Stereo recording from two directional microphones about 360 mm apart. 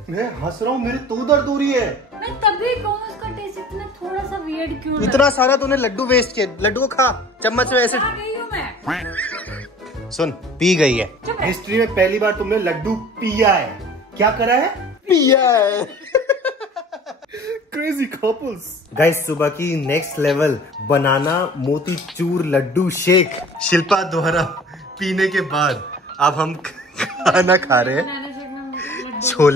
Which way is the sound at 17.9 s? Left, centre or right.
Centre.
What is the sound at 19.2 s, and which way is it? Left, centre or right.
A man's voice, centre.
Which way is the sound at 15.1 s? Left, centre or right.
Centre.